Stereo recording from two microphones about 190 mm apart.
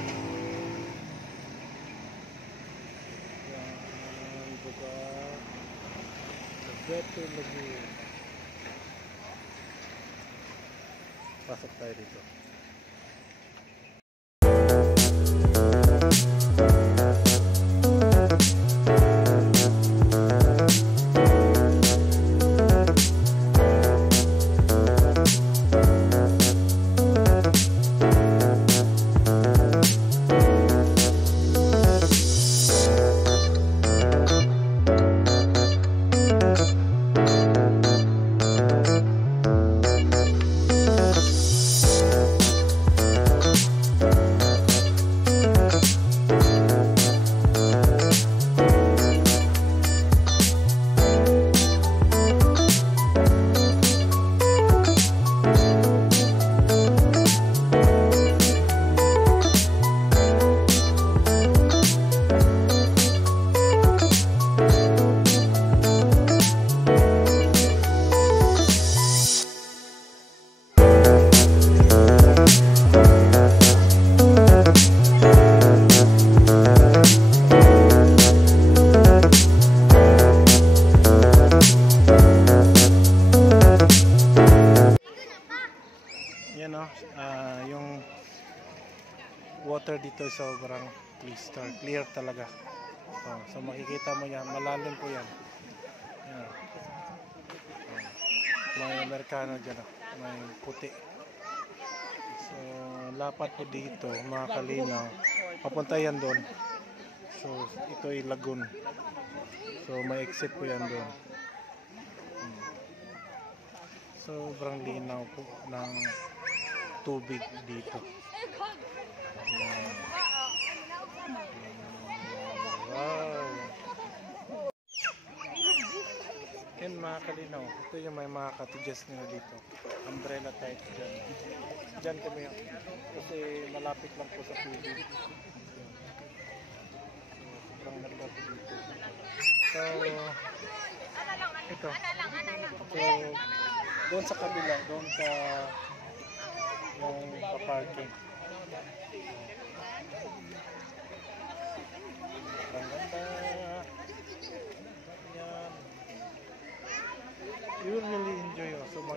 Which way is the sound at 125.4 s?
10° right (ahead or behind).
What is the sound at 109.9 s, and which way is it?
Speech, 5° left (ahead or behind).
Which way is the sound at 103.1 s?
5° right (ahead or behind).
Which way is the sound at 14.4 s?
Centre (ahead or behind).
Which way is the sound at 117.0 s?
Centre (ahead or behind).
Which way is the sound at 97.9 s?
10° right (ahead or behind).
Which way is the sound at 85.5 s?
5° left (ahead or behind).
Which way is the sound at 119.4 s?
10° right (ahead or behind).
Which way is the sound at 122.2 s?
5° right (ahead or behind).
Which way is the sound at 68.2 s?
Centre (ahead or behind).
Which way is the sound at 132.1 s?
5° right (ahead or behind).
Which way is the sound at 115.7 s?
20° left (ahead or behind).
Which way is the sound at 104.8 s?
30° left (ahead or behind).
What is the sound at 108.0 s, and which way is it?
A child's voice, 5° left (ahead or behind).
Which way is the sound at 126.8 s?
5° right (ahead or behind).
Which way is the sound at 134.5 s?
60° left (ahead or behind).